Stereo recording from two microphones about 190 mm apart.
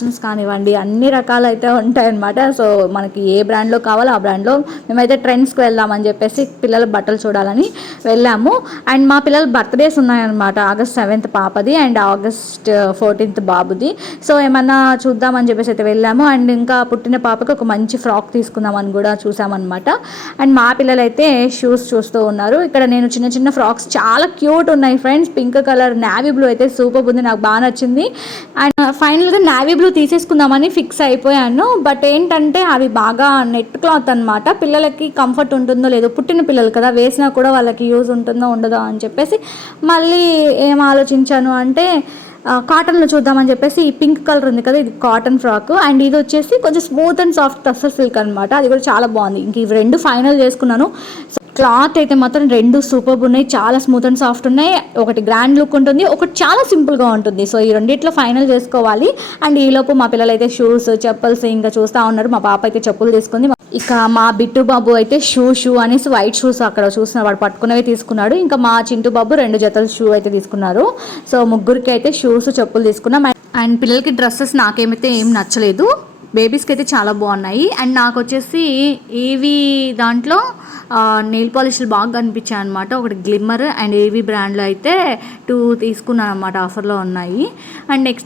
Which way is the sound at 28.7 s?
15° left (ahead or behind).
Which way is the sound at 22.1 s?
15° right (ahead or behind).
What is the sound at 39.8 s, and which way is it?
A woman's voice, 10° left (ahead or behind).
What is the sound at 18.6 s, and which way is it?
A woman's voice, 15° right (ahead or behind).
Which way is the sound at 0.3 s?
15° left (ahead or behind).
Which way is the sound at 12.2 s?
5° left (ahead or behind).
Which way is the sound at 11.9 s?
15° right (ahead or behind).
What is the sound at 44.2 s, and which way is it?
A woman's voice, 10° left (ahead or behind).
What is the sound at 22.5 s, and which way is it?
A woman's voice, 5° left (ahead or behind).